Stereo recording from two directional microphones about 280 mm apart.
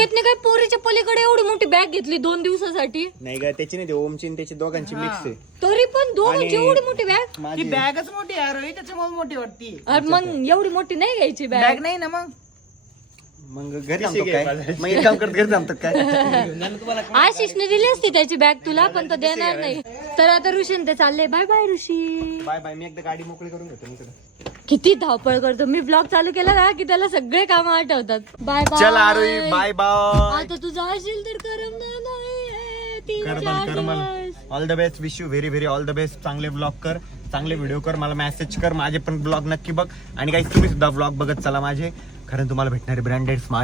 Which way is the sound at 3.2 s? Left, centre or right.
Centre.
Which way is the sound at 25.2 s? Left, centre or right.
Centre.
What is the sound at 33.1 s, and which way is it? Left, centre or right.
Speech, centre.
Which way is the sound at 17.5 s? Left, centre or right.
Centre.